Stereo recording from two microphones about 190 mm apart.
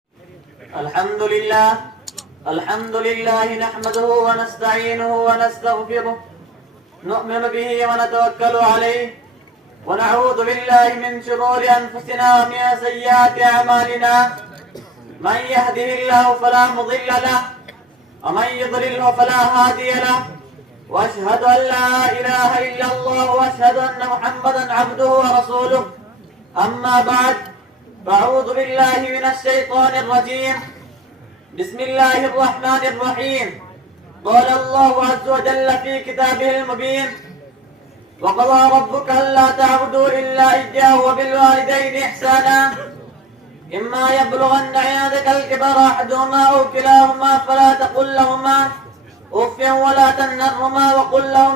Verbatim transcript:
الحمد لله الحمد لله نحمده ونستعينه ونستغفره نؤمن به ونتوكل عليه ونعوذ بالله من شرور أنفسنا ومن سيئات أعمالنا من يهده الله فلا مضل له ومن يضلله فلا هادي له وأشهد أن لا إله إلا الله وأشهد أن محمدا عبده ورسوله أما بعد فأعوذ بالله من الشيطان الرجيم بسم الله الرحمن الرحيم قال الله عز وجل في كتابه المبين وقضى ربك ألا تعبدوا إلا إياه وبالوالدين إحسانا إما يبلغن عندك الكبر أحدهما أو كلاهما فلا تقل لهما أف ولا تنهرهما وقل لهما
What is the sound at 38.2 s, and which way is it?
A man's voice, 30° right (ahead or behind).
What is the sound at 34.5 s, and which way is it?
Music, 30° right (ahead or behind).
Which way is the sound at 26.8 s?
30° right (ahead or behind).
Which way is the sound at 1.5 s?
30° right (ahead or behind).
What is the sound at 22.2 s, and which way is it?
A man's voice, 30° right (ahead or behind).